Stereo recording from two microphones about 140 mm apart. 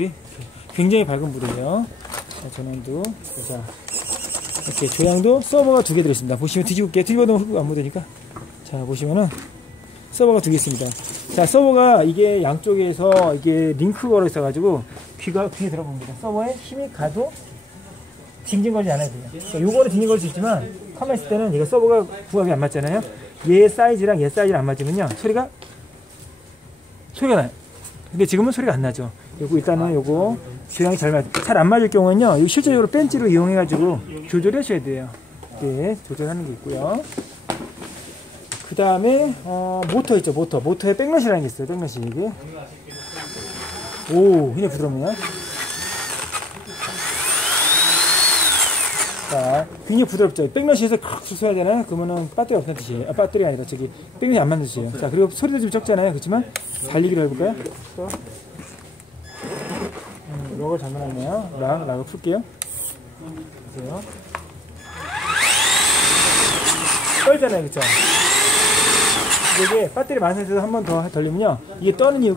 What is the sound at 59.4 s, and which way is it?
Music, 10° right (ahead or behind).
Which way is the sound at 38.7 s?
35° left (ahead or behind).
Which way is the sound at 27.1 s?
5° right (ahead or behind).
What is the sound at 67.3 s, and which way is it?
Speech, 10° left (ahead or behind).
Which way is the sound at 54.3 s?
35° left (ahead or behind).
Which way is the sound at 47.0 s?
5° left (ahead or behind).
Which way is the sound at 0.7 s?
45° left (ahead or behind).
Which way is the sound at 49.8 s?
25° left (ahead or behind).